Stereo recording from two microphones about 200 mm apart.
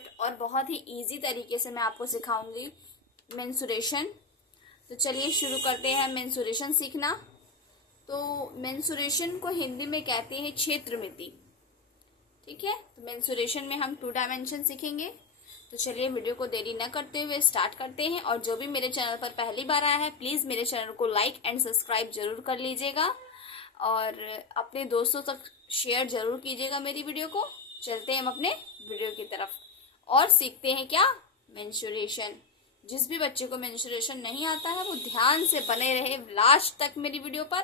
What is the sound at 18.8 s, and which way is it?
A woman's voice, 25° left (ahead or behind).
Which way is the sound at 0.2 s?
35° left (ahead or behind).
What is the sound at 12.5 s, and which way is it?
A woman's voice, 25° left (ahead or behind).